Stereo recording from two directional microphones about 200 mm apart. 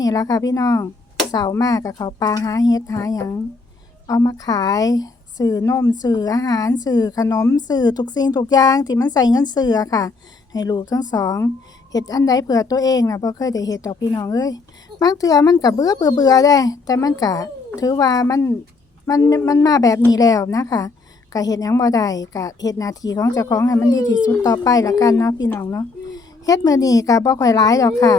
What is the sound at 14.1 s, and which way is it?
A woman's voice, 20° left (ahead or behind).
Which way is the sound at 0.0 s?
20° left (ahead or behind).